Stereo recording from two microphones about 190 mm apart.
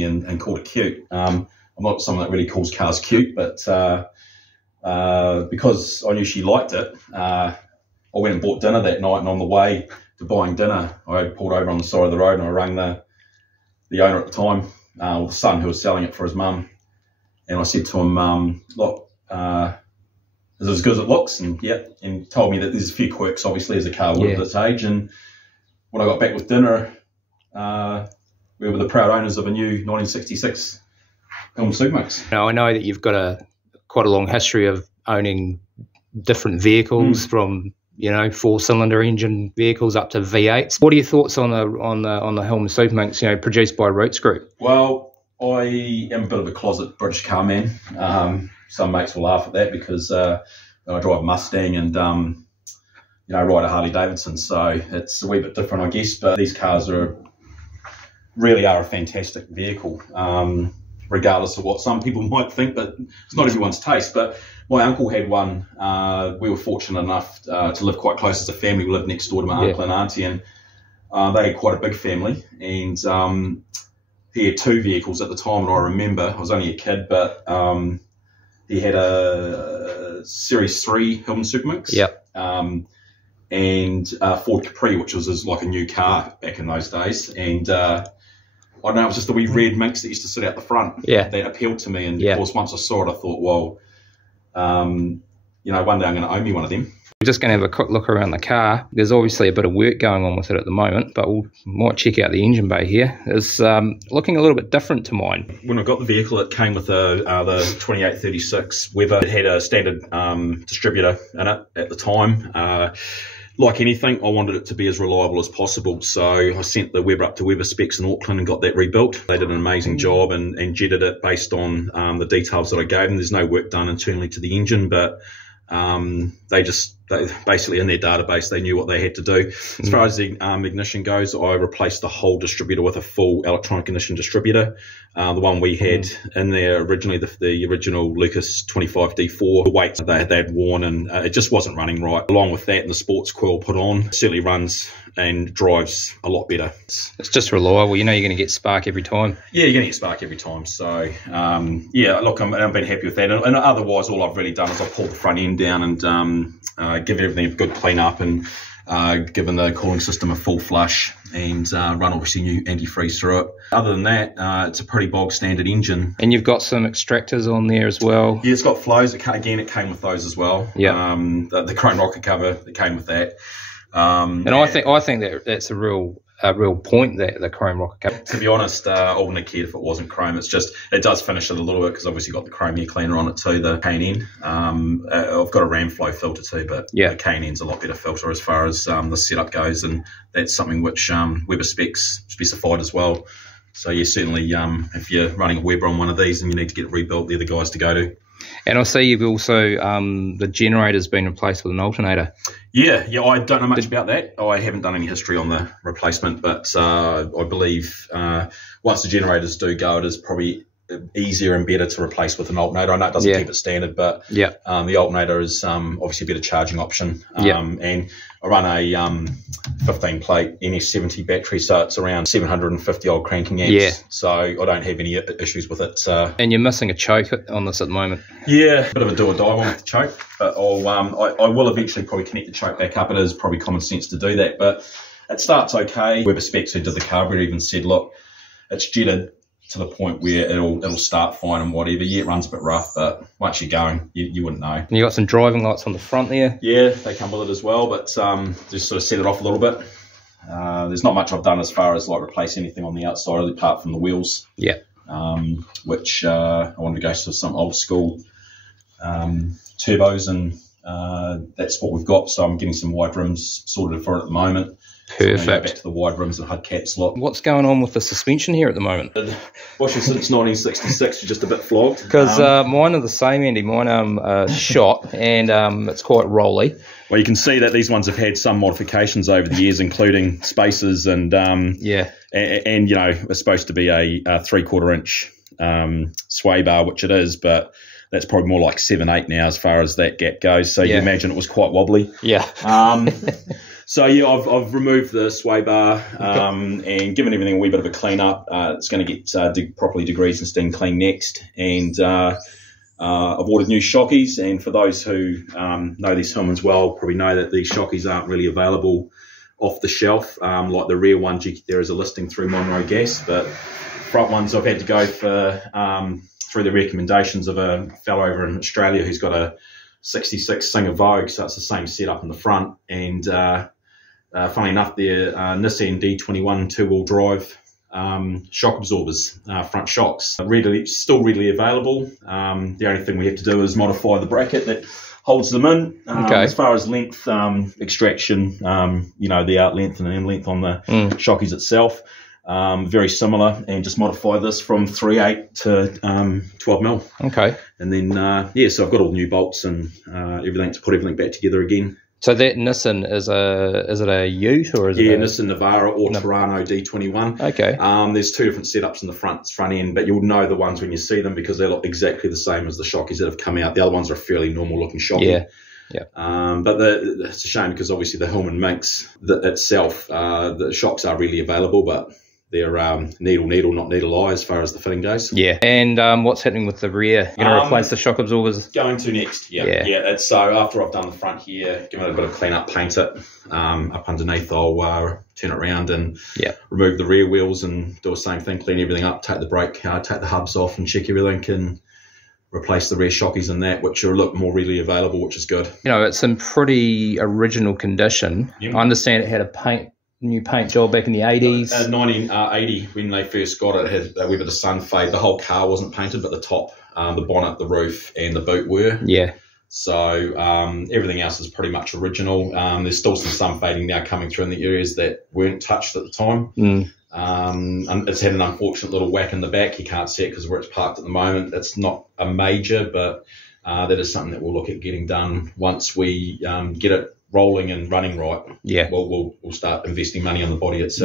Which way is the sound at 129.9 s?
55° left (ahead or behind).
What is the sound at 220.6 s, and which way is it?
Speech, 35° left (ahead or behind).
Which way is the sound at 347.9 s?
60° left (ahead or behind).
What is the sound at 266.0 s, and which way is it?
Speech, 25° left (ahead or behind).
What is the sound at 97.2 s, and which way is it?
Speech, centre (ahead or behind).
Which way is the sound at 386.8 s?
60° left (ahead or behind).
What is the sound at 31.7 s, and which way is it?
Speech, 25° left (ahead or behind).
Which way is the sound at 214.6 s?
25° left (ahead or behind).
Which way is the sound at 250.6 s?
20° left (ahead or behind).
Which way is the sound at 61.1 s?
20° left (ahead or behind).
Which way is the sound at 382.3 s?
60° left (ahead or behind).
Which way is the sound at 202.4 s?
55° left (ahead or behind).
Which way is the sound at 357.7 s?
55° left (ahead or behind).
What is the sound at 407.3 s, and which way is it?
Speech, 65° left (ahead or behind).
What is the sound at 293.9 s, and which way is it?
Speech, 55° left (ahead or behind).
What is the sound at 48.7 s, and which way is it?
Speech, 15° left (ahead or behind).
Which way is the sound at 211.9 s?
40° left (ahead or behind).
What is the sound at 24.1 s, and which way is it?
Speech, centre (ahead or behind).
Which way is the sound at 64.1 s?
20° left (ahead or behind).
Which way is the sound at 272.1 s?
Centre (ahead or behind).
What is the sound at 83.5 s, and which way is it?
Speech, 20° left (ahead or behind).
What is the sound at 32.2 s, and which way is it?
Speech, centre (ahead or behind).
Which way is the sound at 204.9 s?
55° left (ahead or behind).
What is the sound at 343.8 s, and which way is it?
Speech, 5° left (ahead or behind).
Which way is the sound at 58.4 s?
15° left (ahead or behind).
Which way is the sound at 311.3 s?
60° left (ahead or behind).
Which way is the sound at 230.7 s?
10° left (ahead or behind).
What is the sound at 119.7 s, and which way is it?
Speech, 65° left (ahead or behind).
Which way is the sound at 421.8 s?
45° left (ahead or behind).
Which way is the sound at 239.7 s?
30° left (ahead or behind).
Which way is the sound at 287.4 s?
50° left (ahead or behind).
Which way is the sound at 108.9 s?
55° left (ahead or behind).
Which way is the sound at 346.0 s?
50° left (ahead or behind).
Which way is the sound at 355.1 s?
60° left (ahead or behind).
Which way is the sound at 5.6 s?
15° left (ahead or behind).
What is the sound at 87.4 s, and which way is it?
Speech, 20° left (ahead or behind).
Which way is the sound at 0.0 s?
20° left (ahead or behind).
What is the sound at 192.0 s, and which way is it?
Speech, 55° left (ahead or behind).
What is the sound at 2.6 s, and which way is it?
Speech, 20° left (ahead or behind).